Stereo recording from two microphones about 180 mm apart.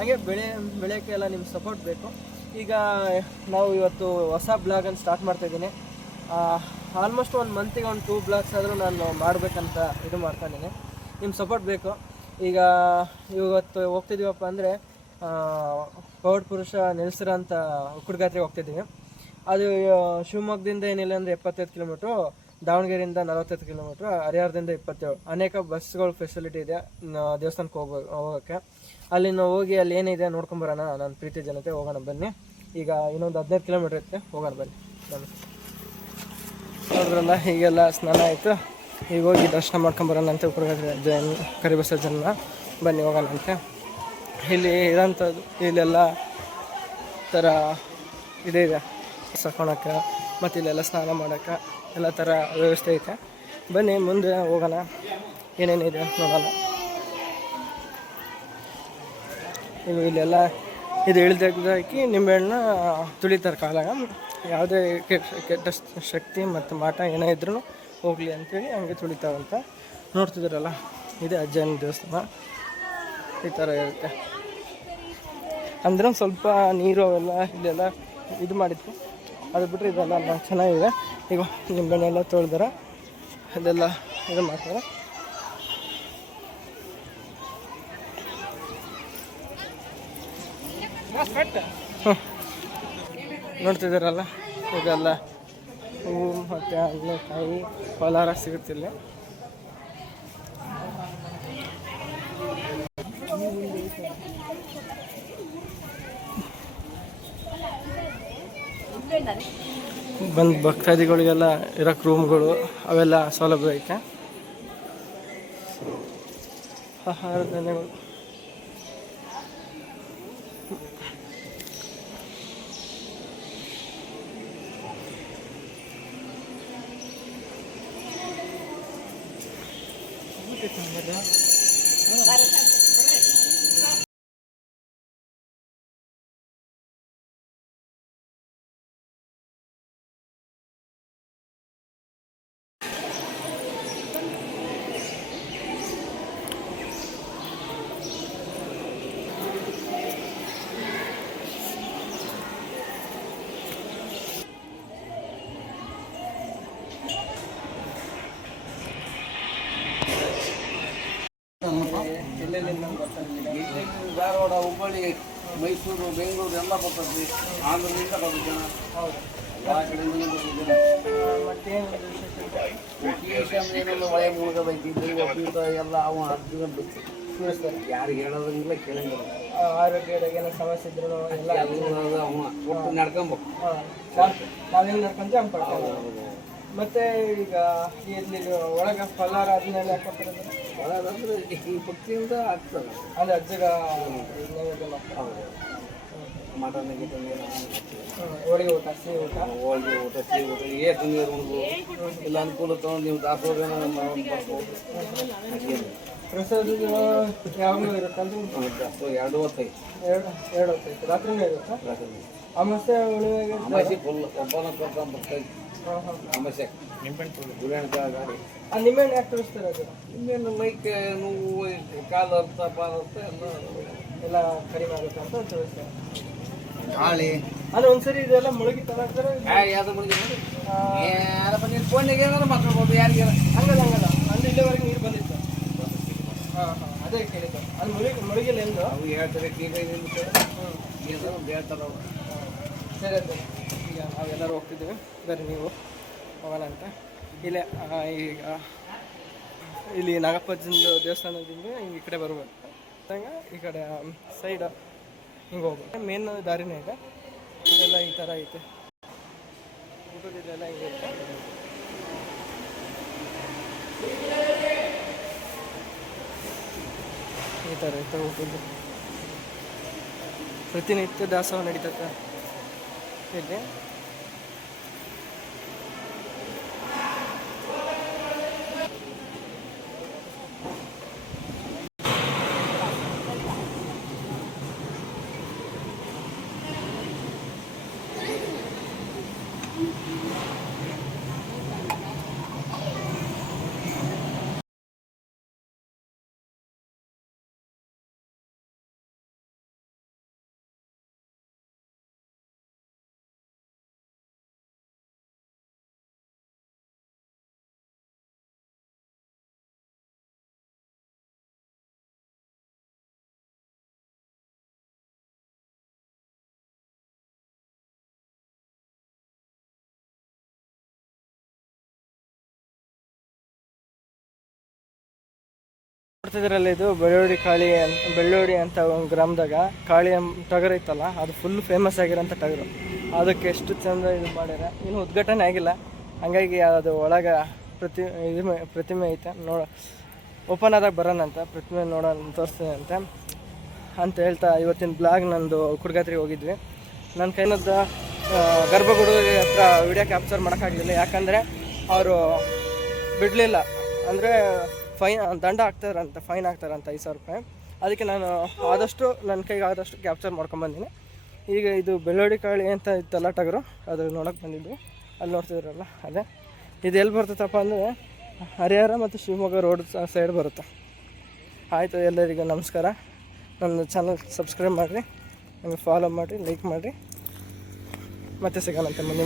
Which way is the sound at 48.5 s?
10° right (ahead or behind).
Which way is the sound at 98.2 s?
10° right (ahead or behind).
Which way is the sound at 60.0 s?
15° right (ahead or behind).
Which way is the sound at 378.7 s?
75° right (ahead or behind).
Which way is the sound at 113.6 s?
5° left (ahead or behind).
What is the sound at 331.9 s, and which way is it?
Speech, 5° right (ahead or behind).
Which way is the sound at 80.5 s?
15° right (ahead or behind).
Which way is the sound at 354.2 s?
5° left (ahead or behind).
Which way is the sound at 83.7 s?
5° left (ahead or behind).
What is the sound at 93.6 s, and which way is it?
Speech, 5° right (ahead or behind).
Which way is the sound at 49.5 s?
5° left (ahead or behind).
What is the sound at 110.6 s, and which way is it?
Speech, 5° left (ahead or behind).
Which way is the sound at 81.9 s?
5° left (ahead or behind).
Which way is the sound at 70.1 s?
20° right (ahead or behind).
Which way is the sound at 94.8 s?
5° right (ahead or behind).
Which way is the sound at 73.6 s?
5° right (ahead or behind).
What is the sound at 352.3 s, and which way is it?
Music, 30° right (ahead or behind).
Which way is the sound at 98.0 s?
30° right (ahead or behind).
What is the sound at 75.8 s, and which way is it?
Speech, 15° right (ahead or behind).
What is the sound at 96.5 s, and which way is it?
Speech, 20° right (ahead or behind).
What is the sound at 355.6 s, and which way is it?
Speech, 5° right (ahead or behind).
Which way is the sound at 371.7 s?
Centre (ahead or behind).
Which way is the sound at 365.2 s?
15° right (ahead or behind).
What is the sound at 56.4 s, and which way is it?
Speech, 80° right.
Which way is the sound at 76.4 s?
5° right (ahead or behind).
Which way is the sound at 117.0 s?
Centre (ahead or behind).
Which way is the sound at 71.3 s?
5° right (ahead or behind).